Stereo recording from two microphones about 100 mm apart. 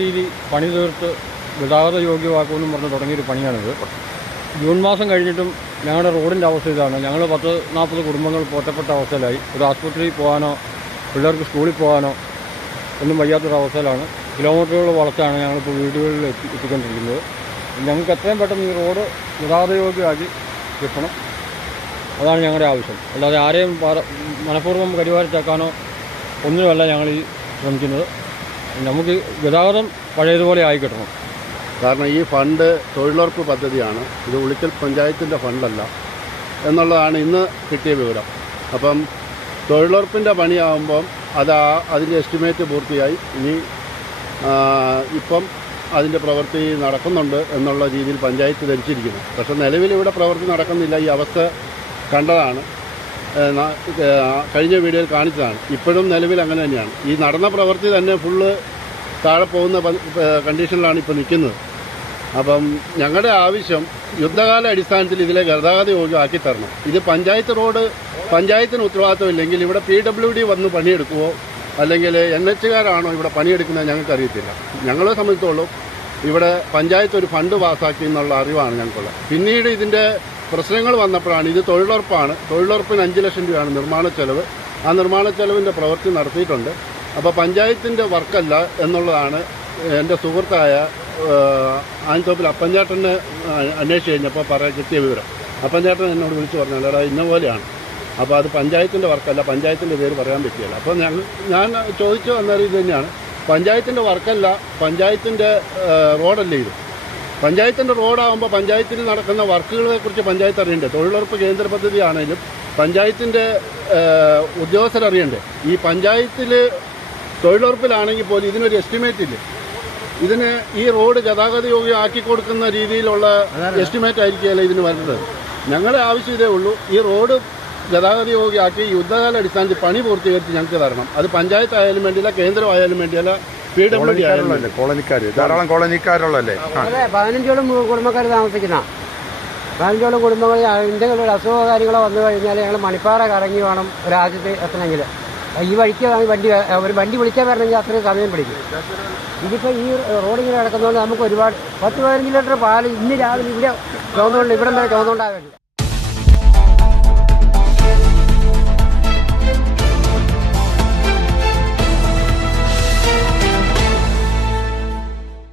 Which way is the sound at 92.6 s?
90° right.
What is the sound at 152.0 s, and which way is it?
Speech, 20° right (ahead or behind).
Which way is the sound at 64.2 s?
65° right (ahead or behind).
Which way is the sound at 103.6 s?
70° right (ahead or behind).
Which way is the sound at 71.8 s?
60° right (ahead or behind).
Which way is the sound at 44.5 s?
60° right (ahead or behind).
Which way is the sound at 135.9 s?
5° left (ahead or behind).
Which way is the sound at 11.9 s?
50° right (ahead or behind).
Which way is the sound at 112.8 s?
85° right.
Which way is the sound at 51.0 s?
75° right (ahead or behind).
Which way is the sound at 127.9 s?
65° right (ahead or behind).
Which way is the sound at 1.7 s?
50° right (ahead or behind).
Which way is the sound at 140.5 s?
45° right (ahead or behind).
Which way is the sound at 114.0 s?
60° right (ahead or behind).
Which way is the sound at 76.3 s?
50° right (ahead or behind).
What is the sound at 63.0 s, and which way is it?
Speech, 65° right (ahead or behind).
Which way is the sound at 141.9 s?
35° right (ahead or behind).